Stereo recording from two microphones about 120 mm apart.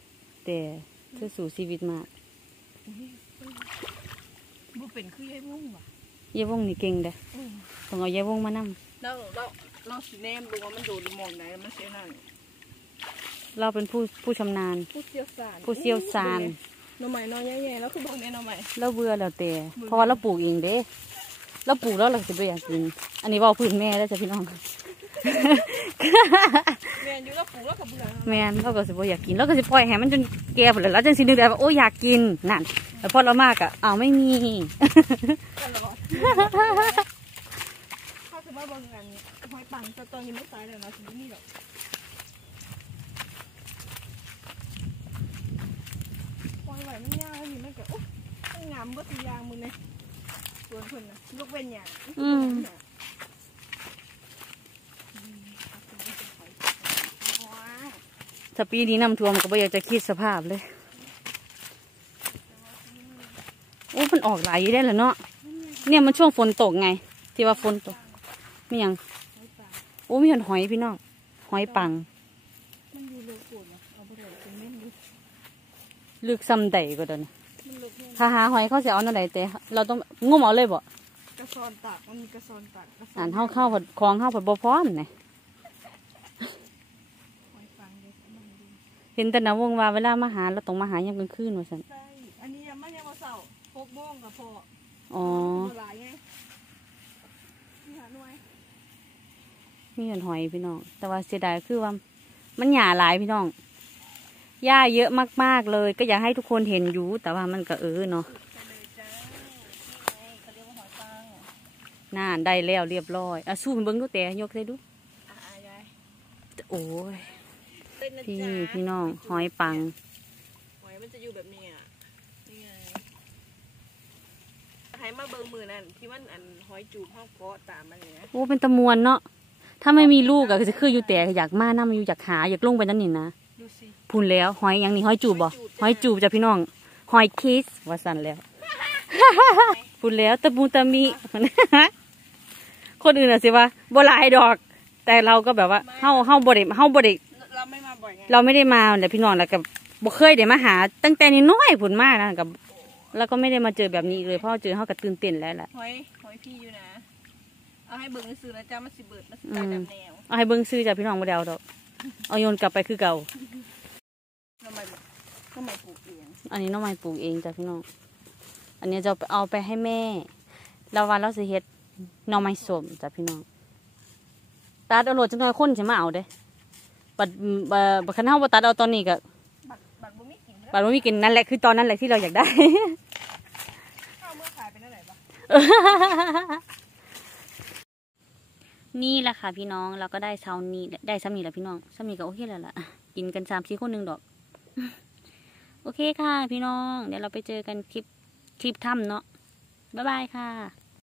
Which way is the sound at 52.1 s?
45° right (ahead or behind).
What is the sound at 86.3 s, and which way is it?
Dog, 40° right (ahead or behind).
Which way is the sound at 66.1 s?
35° right (ahead or behind).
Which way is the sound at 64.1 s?
30° right (ahead or behind).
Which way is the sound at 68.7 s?
30° right (ahead or behind).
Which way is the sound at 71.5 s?
20° right (ahead or behind).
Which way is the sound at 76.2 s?
25° right (ahead or behind).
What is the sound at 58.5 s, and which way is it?
Speech, 20° right (ahead or behind).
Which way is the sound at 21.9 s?
30° right (ahead or behind).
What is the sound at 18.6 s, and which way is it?
Speech, 5° right (ahead or behind).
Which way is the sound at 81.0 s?
50° right (ahead or behind).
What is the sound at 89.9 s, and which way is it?
Speech, 40° right (ahead or behind).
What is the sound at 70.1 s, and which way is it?
Speech, 5° right (ahead or behind).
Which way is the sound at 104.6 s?
15° right (ahead or behind).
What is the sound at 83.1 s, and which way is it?
Speech, 30° right (ahead or behind).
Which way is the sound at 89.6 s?
20° right (ahead or behind).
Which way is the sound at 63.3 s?
Centre (ahead or behind).